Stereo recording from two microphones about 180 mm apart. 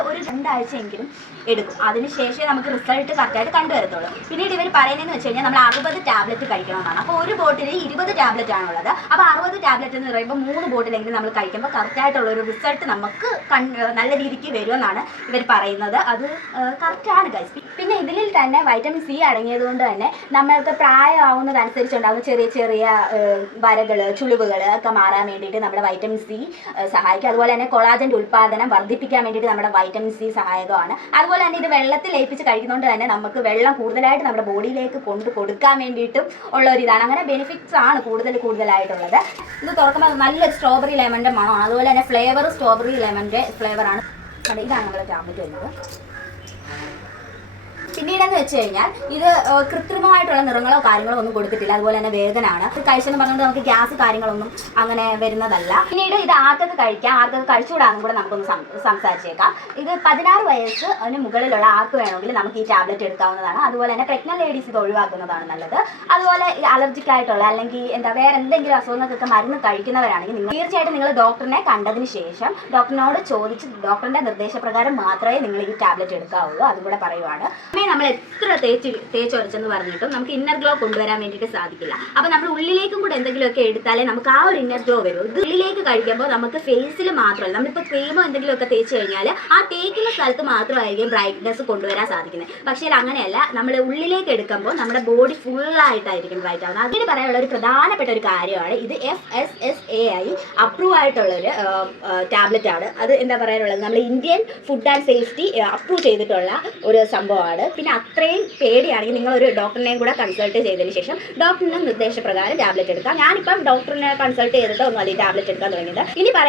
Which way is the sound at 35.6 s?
30° right (ahead or behind).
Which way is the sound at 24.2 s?
30° right (ahead or behind).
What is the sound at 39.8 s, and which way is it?
A woman's voice, 15° right (ahead or behind).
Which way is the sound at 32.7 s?
30° right (ahead or behind).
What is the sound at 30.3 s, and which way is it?
A woman's voice, 25° right (ahead or behind).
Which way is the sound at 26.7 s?
30° right (ahead or behind).